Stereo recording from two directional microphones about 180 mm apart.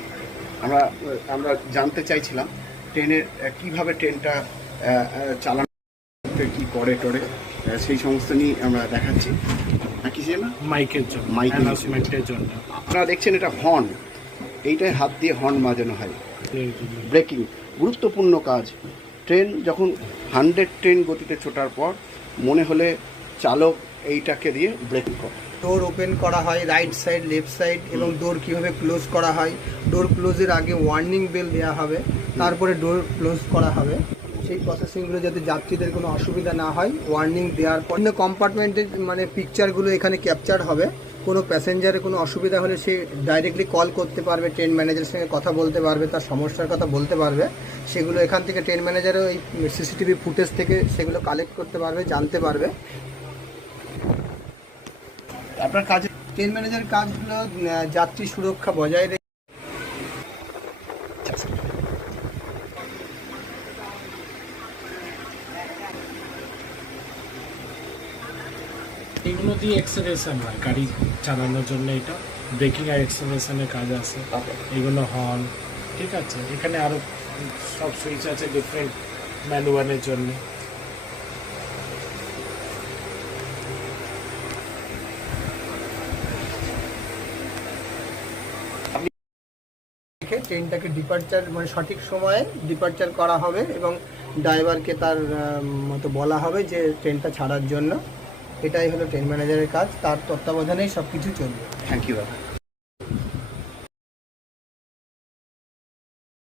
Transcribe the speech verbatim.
আমরা আমরা জানতে চাইছিলাম ট্রেনের কীভাবে ট্রেনটা চালানো কী করে টরে সেই সমস্ত নিয়ে আমরা দেখাচ্ছি। কি না মাইকের জন্য মাইকের জন্য আপনারা দেখছেন এটা হর্ন, এইটাই হাত দিয়ে হর্ন বাজানো হয়। ব্রেকিং গুরুত্বপূর্ণ কাজ। ট্রেন যখন হান্ড্রেড ট্রেন গতিতে ছোটার পর মনে হলে চালক এইটাকে দিয়ে ব্রেকিং করে। ডোর ওপেন করা হয় রাইট সাইড লেফট সাইড এবং ডোর কীভাবে ক্লোজ করা হয়। ডোর ক্লোজের আগে ওয়ার্নিং বেল দেওয়া হবে, তারপরে ডোর ক্লোজ করা হবে। সেই প্রসেসিংগুলো যাতে যাত্রীদের কোনো অসুবিধা না হয় ওয়ার্নিং দেওয়ার পর কম্পার্টমেন্টের মানে পিকচারগুলো এখানে ক্যাপচার হবে। কোনো প্যাসেঞ্জারের কোনো অসুবিধা হলে সে ডাইরেক্টলি কল করতে পারবে, ট্রেন ম্যানেজারের সঙ্গে কথা বলতে পারবে, তার সমস্যার কথা বলতে পারবে। সেগুলো এখান থেকে ট্রেন ম্যানেজারও এই সিসিটিভি ফুটেজ থেকে সেগুলো কালেক্ট করতে পারবে, জানতে পারবে। আপনার কাজ ট্রেন ম্যানেজারের কাজগুলো যাত্রী সুরক্ষা বজায় রেখে এগুলো দিয়ে এক্সেলারেশন হয় গাড়ি চালানোর জন্য। এটা ব্রেকিং আর এক্সেলারেশনের কাজ আছে, এগুলো হর্ন। ঠিক আছে, এখানে আরও সব সুইচ আছে ডিফারেন্ট ম্যানুয়ালের জন্য। ট্রেনটাকে ডিপার্চার মানে সঠিক সময়ে ডিপার্চার করা হবে এবং ড্রাইভারকে তার মতো বলা হবে যে ট্রেনটা ছাড়ার জন্য। এটাই হলো ট্রেন ম্যানেজারের কাজ, তার তত্ত্বাবধানেই সব কিছু চলবে। থ্যাংক ইউ দাদা।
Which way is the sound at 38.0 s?
20° left (ahead or behind).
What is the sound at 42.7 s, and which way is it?
Speech, 15° left (ahead or behind).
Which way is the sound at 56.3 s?
Centre (ahead or behind).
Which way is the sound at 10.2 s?
10° right (ahead or behind).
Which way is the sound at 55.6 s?
15° left (ahead or behind).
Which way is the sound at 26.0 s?
5° right (ahead or behind).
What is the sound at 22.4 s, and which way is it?
A man's voice, 10° left (ahead or behind).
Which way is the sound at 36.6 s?
5° left (ahead or behind).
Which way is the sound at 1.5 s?
15° left (ahead or behind).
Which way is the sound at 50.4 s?
20° left (ahead or behind).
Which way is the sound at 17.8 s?
10° left (ahead or behind).